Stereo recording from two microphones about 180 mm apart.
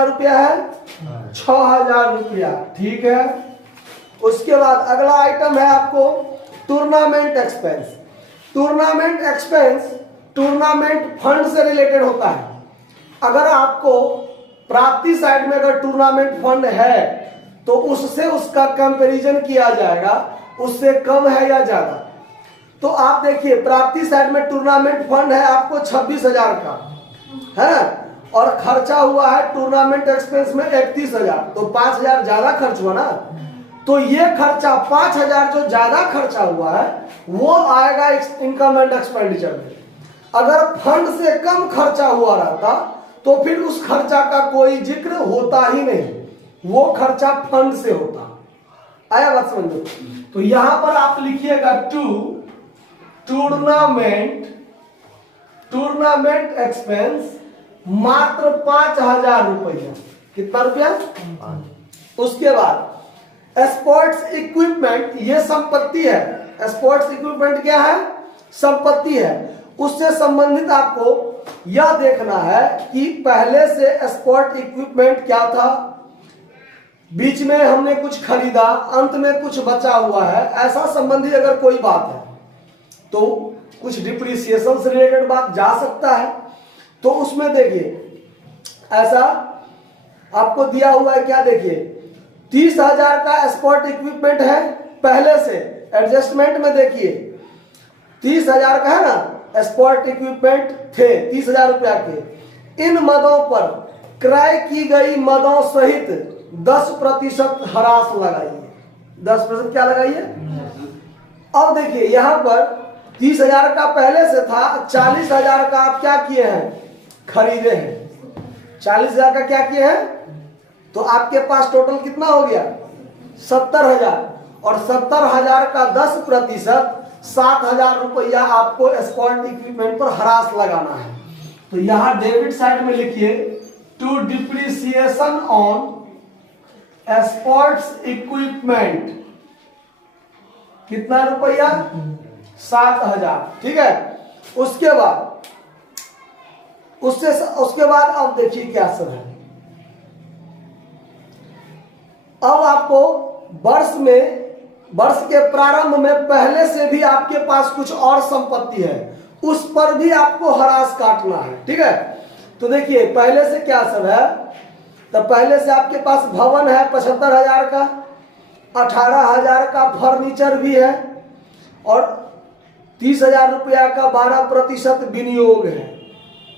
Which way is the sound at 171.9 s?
20° right (ahead or behind).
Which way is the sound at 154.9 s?
20° right (ahead or behind).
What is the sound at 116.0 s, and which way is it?
A woman's voice, 20° right (ahead or behind).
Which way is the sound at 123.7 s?
20° right (ahead or behind).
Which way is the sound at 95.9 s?
20° right (ahead or behind).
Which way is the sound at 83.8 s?
20° right (ahead or behind).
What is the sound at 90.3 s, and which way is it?
Speech, 20° right (ahead or behind).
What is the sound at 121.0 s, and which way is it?
A woman's voice, 20° right (ahead or behind).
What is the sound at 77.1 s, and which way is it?
A woman's voice, 20° right (ahead or behind).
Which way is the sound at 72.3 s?
20° right (ahead or behind).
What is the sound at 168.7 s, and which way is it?
A woman's voice, 20° right (ahead or behind).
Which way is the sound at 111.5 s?
20° right (ahead or behind).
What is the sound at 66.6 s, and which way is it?
Speech, 20° right (ahead or behind).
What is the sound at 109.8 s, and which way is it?
A man's voice, 15° right (ahead or behind).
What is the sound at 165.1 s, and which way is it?
Speech, 20° right (ahead or behind).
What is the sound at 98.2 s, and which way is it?
A man's voice, 20° right (ahead or behind).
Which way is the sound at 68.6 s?
20° right (ahead or behind).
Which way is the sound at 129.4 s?
20° right (ahead or behind).